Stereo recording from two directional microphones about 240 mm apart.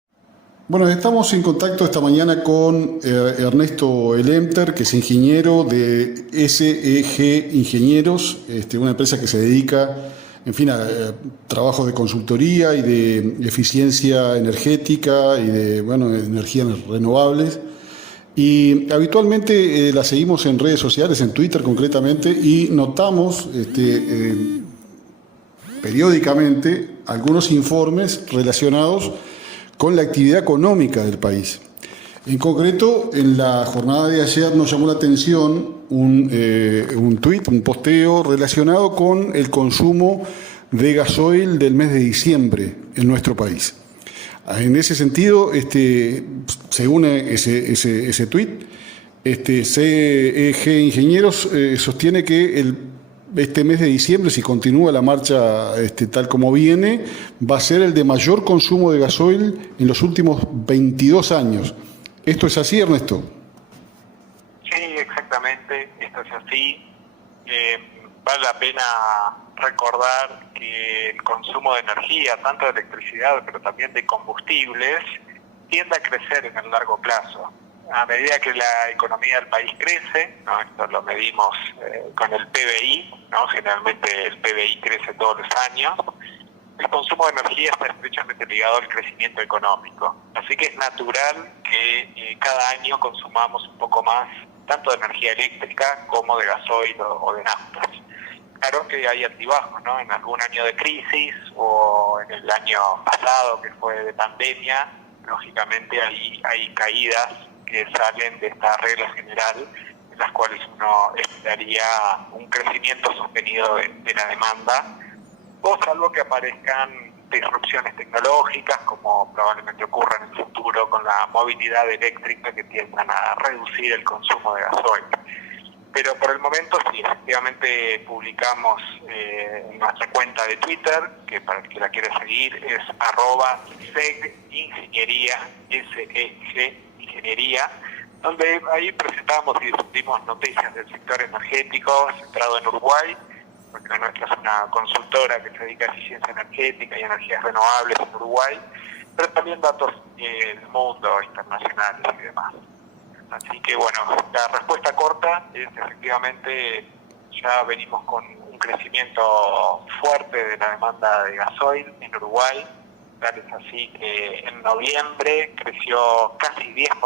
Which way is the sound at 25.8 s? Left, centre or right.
Centre.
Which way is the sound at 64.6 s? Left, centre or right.
Right.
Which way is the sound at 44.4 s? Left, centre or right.
Right.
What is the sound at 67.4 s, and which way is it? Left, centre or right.
A man's voice, right.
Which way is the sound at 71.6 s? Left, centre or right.
Right.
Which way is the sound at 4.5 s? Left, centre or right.
Right.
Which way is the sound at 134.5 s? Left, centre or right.
Right.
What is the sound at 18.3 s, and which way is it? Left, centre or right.
Mantra, right.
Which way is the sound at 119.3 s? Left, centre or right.
Right.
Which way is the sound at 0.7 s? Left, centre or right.
Right.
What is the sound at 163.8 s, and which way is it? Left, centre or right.
Speech, right.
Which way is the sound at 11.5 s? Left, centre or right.
Right.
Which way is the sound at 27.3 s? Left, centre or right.
Right.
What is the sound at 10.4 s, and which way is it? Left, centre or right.
Mantra, right.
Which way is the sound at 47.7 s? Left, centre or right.
Right.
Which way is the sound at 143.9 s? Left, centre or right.
Right.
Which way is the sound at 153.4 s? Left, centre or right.
Right.